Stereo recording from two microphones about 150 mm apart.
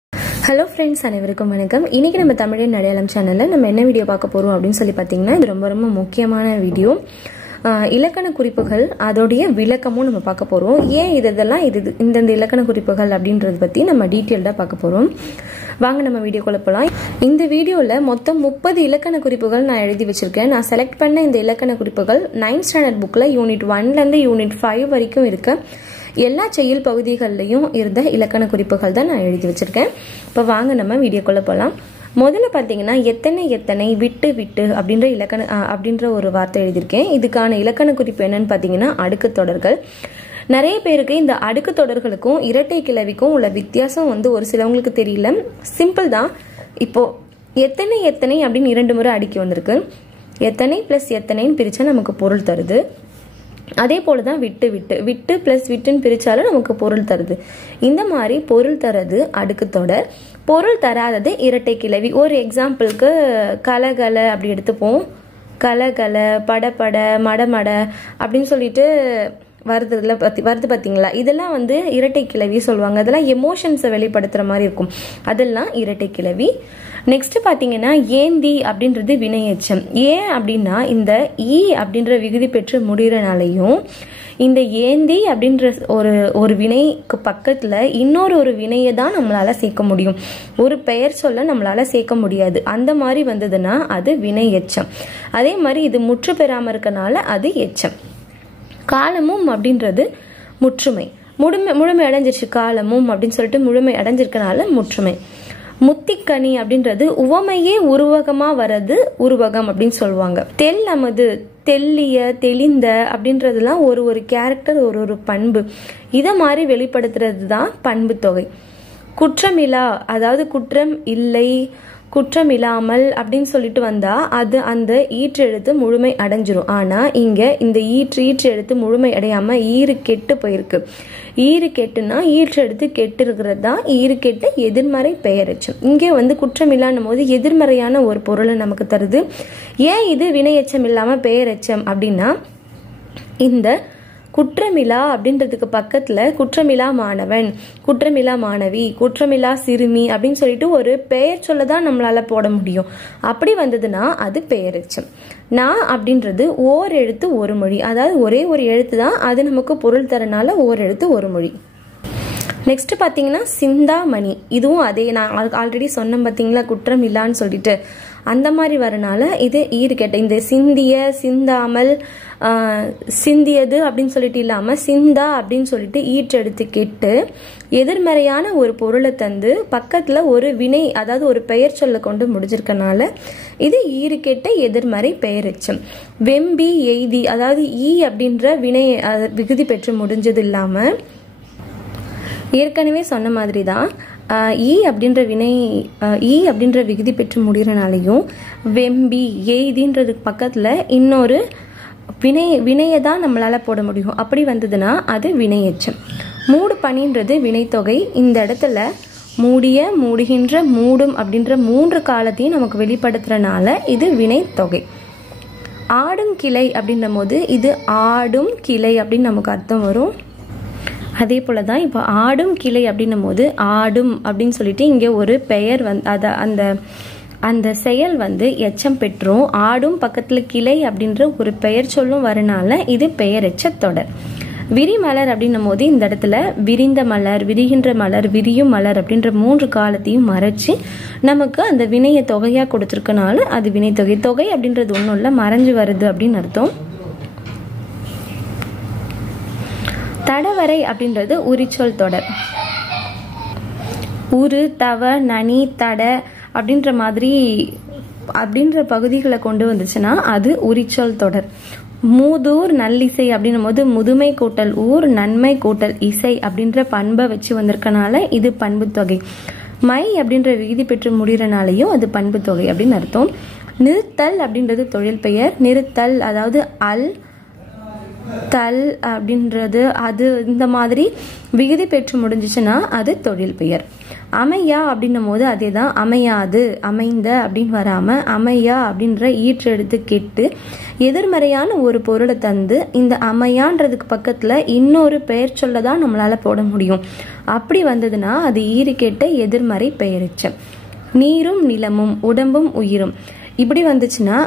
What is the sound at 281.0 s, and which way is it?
A woman's voice, 15° left (ahead or behind).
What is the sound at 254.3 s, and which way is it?
A woman's voice, 10° left (ahead or behind).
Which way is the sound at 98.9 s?
10° left (ahead or behind).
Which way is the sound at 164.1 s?
15° left (ahead or behind).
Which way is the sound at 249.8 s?
10° left (ahead or behind).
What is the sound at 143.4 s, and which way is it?
A woman's voice, 15° left (ahead or behind).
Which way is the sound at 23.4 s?
20° left (ahead or behind).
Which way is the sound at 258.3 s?
25° left (ahead or behind).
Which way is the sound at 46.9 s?
20° left (ahead or behind).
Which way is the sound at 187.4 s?
20° left (ahead or behind).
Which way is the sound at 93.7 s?
10° left (ahead or behind).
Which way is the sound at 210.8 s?
10° left (ahead or behind).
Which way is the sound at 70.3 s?
20° left (ahead or behind).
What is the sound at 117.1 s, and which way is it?
A woman's voice, 15° left (ahead or behind).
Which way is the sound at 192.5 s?
20° left (ahead or behind).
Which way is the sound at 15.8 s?
15° left (ahead or behind).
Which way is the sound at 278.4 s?
15° left (ahead or behind).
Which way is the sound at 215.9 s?
20° left (ahead or behind).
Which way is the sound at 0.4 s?
20° left (ahead or behind).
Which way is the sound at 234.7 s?
10° left (ahead or behind).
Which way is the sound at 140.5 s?
15° left (ahead or behind).